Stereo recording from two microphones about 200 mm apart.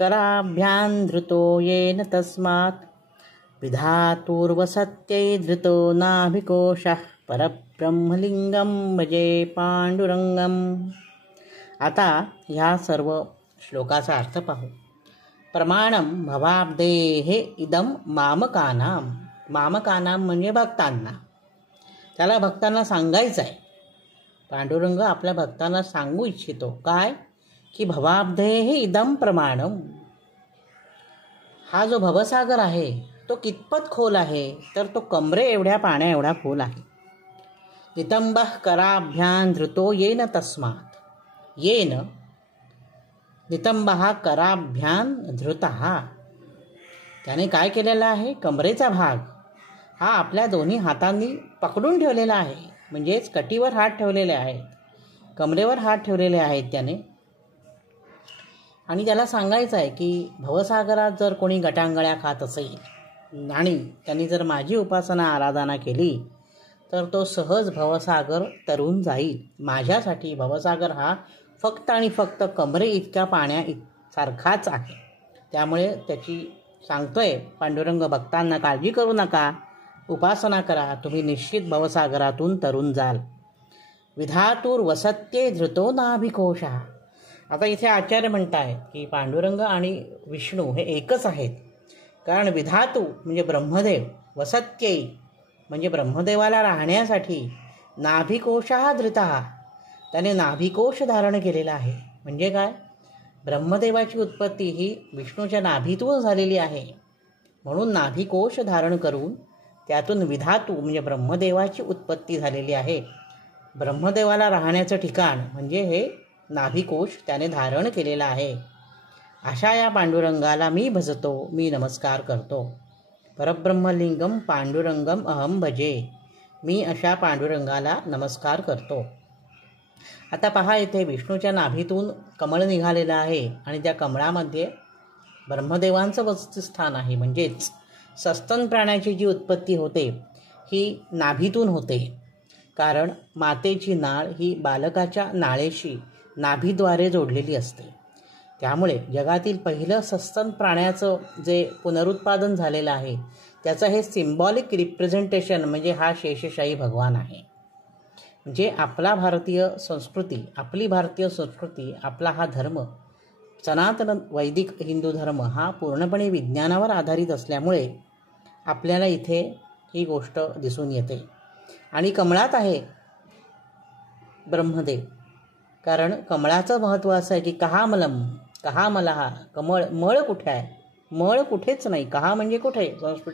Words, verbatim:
कराभ्यां धृतो येन तस्मात् विधातुर्वसत्यै धृतो नाभिकोशः परब्रह्मलिंगं भजे पांडुरंगम। आता ह्या सर्व श्लोकाचा अर्थ पाहू। प्रमाणम भवाब्देः इदं मामकानां, मामकानां म्हणजे भक्तांना, त्याला भक्तांना सांगायचं आहे। पांडुरंग आपल्या भक्तांना सांगू इच्छितो काय की भवाब्देः इदं प्रमाणम, हा जो भवसागर आहे तो कितपत खोल आहे तर तो कमरे एवढ्या पाण्या एवढा खोल आहे। नितंबः कराभ्यां धृतो येन तस्मात्, येन नितंबः कराभ्यां धृतः, त्याने काय केलेला आहे, कमरेचा भाग हा आपल्या दोन्ही हातांनी पकडून ठेवलेला आहे, म्हणजेच कटीवर हात ठेवलेले आहेत, कमरेवर हात ठेवलेले आहेत त्याने। आणि त्याला सांगायचं आहे की भवसागरात जर कोणी गटांगळ्या खात असेल आणि त्यांनी जर माझी उपासना आराधना केली तर तो सहज भवसागर तरून जाईल। माझ्यासाठी भवसागर हा फक्त आणि फक्त कमरे इतक्या पाण्या सारखाच आहे। त्यामुळे त्याची सांगतोय पांडुरंग भक्तांना, काळजी करू नका, उपासना करा, तुम्ही निश्चित भवसागरातून तरून जाल। विधातुर वसत्ये धृतो नाभिकोशः, आता इथे आचार्य म्हणतायत की पांडुरंग आणि विष्णू हे एकच आहेत, कारण विधातू म्हणजे ब्रह्मदेव, वसत्ये म्हणजे ब्रह्मदेवाला राहण्यासाठी नाभिकोशः धृतः, त्याने नाभिकोश धारण केलेला आहे। म्हणजे काय, ब्रह्मदेवाची उत्पत्ती ही विष्णूच्या नाभीतून झालेली आहे, म्हणून नाभिकोश धारण करून त्यातून विधातू म्हणजे ब्रह्मदेवाची उत्पत्ती झालेली आहे। ब्रह्मदेवाला राहण्याचं ठिकाण म्हणजे हे नाभिकोश त्याने धारण केलेला आहे। अशा या पांडुरंगाला मी भजतो, मी नमस्कार करतो। परब्रह्मलिंगम पांडुरंगम अहम भजे, मी अशा पांडुरंगाला नमस्कार करतो। आता पहा, इथे विष्णूच्या नाभीतून कमळ निघालेलं आहे आणि त्या कमळामध्ये ब्रह्मदेवांचं वसतिस्थान आहे, म्हणजेच सस्तन प्राण्याची जी उत्पत्ती होते ही नाभीतून होते, कारण मातेची नाळ ही बालकाच्या नाळेशी नाभीद्वारे जोडलेली असते। त्यामुळे जगातील पहिलं सस्तन प्राण्याचं जे पुनरुत्पादन झालेलं आहे त्याचं हे सिम्बॉलिक रिप्रेझेंटेशन म्हणजे हा शेषशाही भगवान आहे। म्हणजे आपला भारतीय संस्कृती, आपली भारतीय संस्कृती, आपला हा धर्म, सनातन वैदिक हिंदू धर्म हा पूर्णपणे विज्ञानावर आधारित असल्यामुळे आपल्याला इथे ही गोष्ट दिसून येते। आणि कमळात आहे ब्रह्मदेव, कारण कमळाचं महत्त्व असं आहे की कहामलम, कहा मलहा, कमळ, मळ कुठे आहे, मळ कुठेच नाही, कहा म्हणजे कुठे, संस्कृत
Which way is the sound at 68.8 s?
10° left (ahead or behind).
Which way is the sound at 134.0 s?
20° left (ahead or behind).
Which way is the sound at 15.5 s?
20° left (ahead or behind).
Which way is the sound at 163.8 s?
15° left (ahead or behind).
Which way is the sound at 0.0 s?
15° left (ahead or behind).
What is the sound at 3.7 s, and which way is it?
Speech, 15° left (ahead or behind).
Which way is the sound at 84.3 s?
20° left (ahead or behind).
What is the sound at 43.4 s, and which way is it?
Speech, 20° left (ahead or behind).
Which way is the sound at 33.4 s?
20° left (ahead or behind).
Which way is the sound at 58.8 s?
20° left (ahead or behind).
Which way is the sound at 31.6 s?
20° left (ahead or behind).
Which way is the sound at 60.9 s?
20° left (ahead or behind).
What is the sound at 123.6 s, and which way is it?
Speech, 15° left (ahead or behind).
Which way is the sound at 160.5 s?
15° left (ahead or behind).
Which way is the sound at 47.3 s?
20° left (ahead or behind).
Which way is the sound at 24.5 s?
20° left (ahead or behind).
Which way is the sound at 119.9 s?
15° left (ahead or behind).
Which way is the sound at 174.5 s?
15° left (ahead or behind).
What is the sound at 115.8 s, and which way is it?
Speech, 20° left (ahead or behind).